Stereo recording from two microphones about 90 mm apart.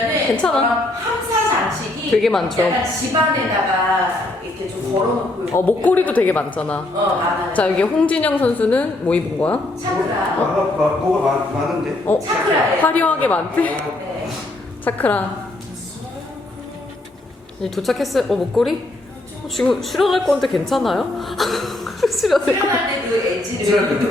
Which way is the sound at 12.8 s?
15° left (ahead or behind).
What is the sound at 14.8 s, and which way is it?
A woman's voice, 20° left (ahead or behind).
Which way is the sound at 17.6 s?
Centre (ahead or behind).